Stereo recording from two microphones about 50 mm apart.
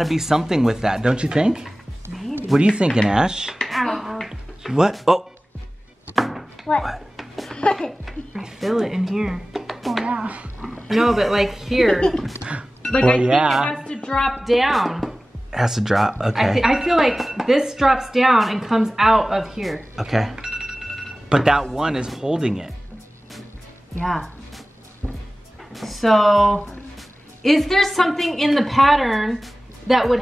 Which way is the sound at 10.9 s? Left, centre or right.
Centre.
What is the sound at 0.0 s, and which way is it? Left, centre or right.
Speech, centre.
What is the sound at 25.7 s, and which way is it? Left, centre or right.
A woman's voice, centre.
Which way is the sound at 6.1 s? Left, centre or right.
Centre.